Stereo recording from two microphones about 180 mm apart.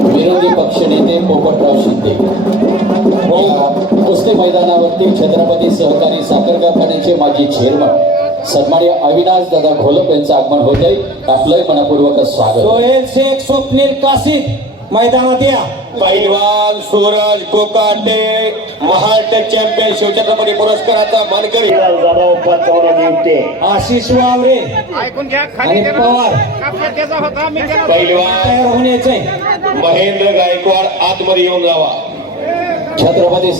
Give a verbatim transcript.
विरोधी पक्षनेते पोपटराव शिंदे कुस्ती मैदानावरती छत्रपती सहकारी साखर कारखान्याचे माजी चेअरमन सन्माननीय अविनाश दादा घोलप यांचं आगमन होत आहे. आपलं मनपूर्वक स्वागत. सोहेल शेख स्वप्नील कासिद मैदानात या. पैलवान सूरज कोकाटे महाराष्ट्र चॅम्पियन शिवछत्रपती पुरस्काराचा मानकरी जाधव पचवरा नियुक्ते आशिष वावरे ऐकून घ्या खाली पवार त्याचा होता मी पैलवान तयार होण्याचे महेंद्र गायकवाड आतमध्ये येऊन जावा. छत्रपती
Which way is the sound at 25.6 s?
20° right (ahead or behind).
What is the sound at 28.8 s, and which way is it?
A man's voice, 55° right (ahead or behind).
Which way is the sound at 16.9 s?
25° right (ahead or behind).